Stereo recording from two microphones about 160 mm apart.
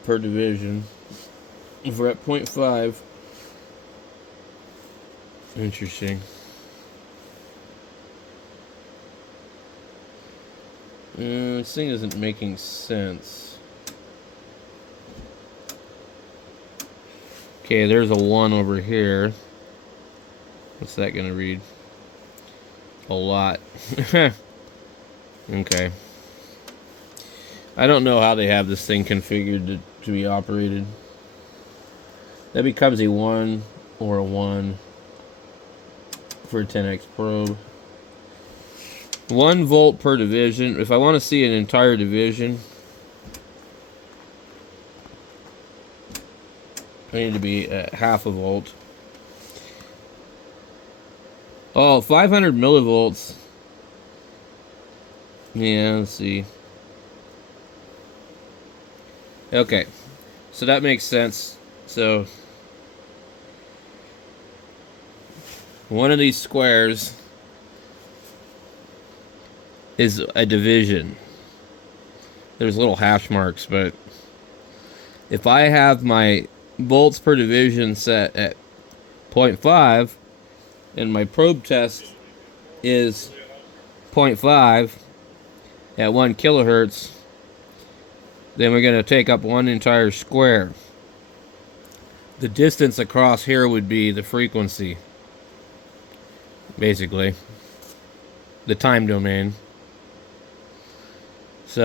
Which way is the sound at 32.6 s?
40° left (ahead or behind).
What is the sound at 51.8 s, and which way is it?
Speech, 90° left.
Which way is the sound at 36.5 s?
40° left (ahead or behind).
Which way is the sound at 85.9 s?
90° left.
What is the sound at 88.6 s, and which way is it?
Speech, 90° left.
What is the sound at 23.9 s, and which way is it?
Speech, 90° left.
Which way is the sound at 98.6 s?
90° left.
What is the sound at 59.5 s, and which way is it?
Speech, 90° left.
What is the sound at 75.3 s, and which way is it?
Speech, 90° left.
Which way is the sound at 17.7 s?
90° left.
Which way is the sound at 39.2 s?
90° left.